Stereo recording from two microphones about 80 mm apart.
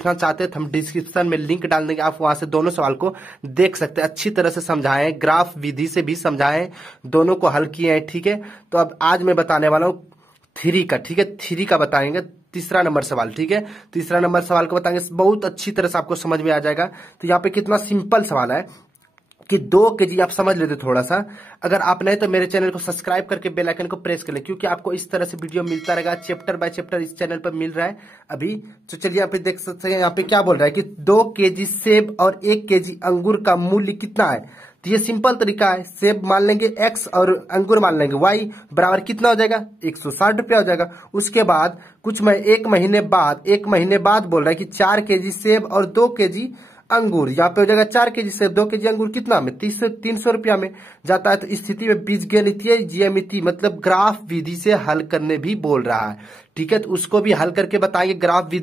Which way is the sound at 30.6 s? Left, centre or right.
Left.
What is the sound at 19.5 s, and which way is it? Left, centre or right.
Speech, left.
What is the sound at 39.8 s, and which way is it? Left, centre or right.
A man's voice, left.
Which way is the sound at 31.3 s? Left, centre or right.
Left.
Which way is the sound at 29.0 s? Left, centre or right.
Left.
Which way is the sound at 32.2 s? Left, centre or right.
Left.